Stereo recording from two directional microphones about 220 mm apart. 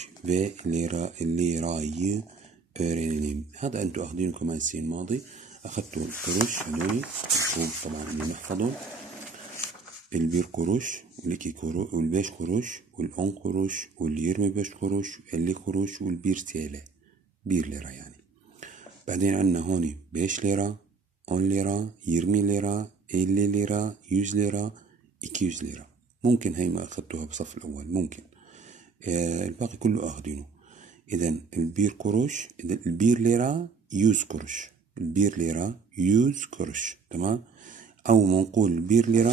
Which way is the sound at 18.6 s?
35° right (ahead or behind).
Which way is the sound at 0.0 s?
30° right (ahead or behind).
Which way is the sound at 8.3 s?
35° right (ahead or behind).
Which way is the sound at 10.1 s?
35° right (ahead or behind).